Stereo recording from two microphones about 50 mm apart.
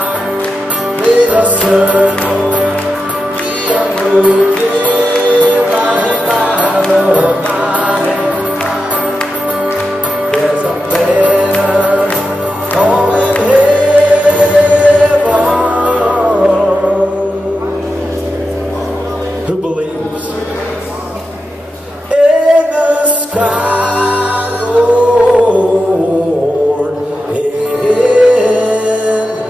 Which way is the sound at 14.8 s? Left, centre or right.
Right.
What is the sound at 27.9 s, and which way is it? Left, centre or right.
Music, right.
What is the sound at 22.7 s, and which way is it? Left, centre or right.
Music, right.